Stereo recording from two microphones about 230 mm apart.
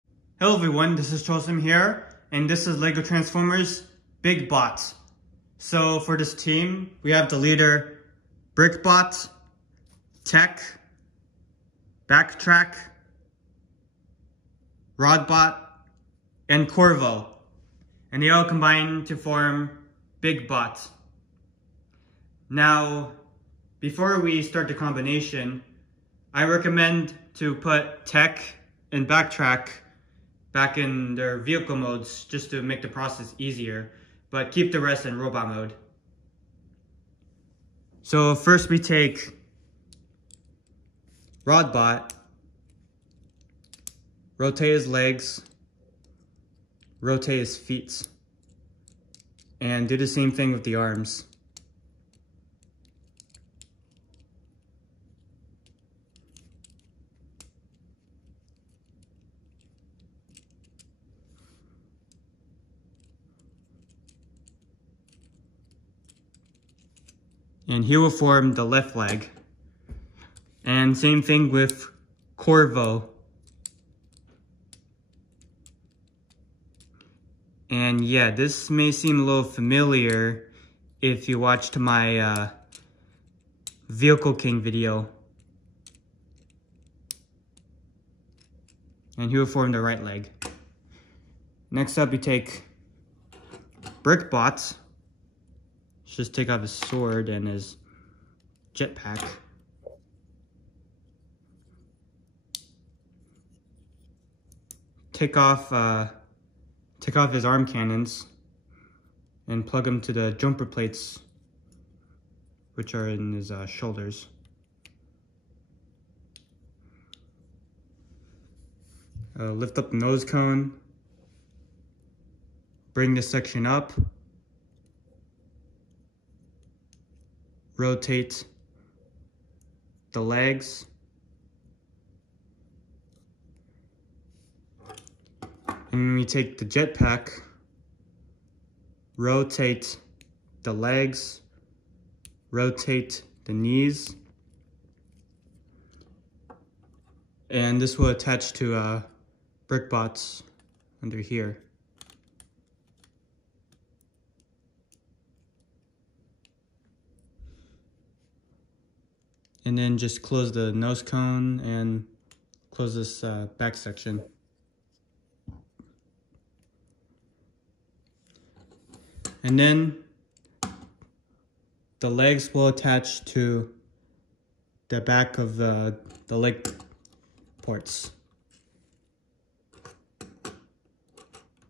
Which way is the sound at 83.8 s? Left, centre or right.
Centre.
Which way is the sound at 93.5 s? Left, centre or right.
Centre.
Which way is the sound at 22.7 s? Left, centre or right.
Centre.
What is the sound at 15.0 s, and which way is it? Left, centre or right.
A man's voice, centre.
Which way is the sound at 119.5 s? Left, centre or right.
Centre.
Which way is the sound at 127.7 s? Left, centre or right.
Centre.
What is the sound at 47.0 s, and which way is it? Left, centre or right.
Speech, centre.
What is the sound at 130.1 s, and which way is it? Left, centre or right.
Speech, centre.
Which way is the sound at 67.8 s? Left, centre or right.
Centre.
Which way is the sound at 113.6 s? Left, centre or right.
Centre.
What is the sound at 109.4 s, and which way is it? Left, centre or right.
Speech, centre.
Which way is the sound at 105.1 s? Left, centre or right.
Centre.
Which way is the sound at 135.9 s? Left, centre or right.
Centre.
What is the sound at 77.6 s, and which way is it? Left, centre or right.
Speech, centre.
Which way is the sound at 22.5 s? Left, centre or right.
Centre.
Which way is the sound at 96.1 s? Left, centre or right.
Left.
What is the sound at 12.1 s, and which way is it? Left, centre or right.
Speech, centre.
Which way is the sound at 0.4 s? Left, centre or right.
Centre.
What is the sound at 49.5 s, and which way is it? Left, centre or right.
Speech, centre.